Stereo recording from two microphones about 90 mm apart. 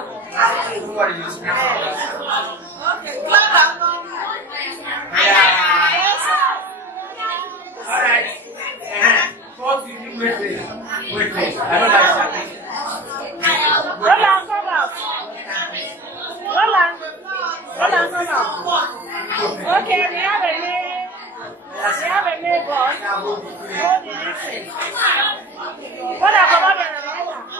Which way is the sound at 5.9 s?
25° right (ahead or behind).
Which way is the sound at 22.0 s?
20° right (ahead or behind).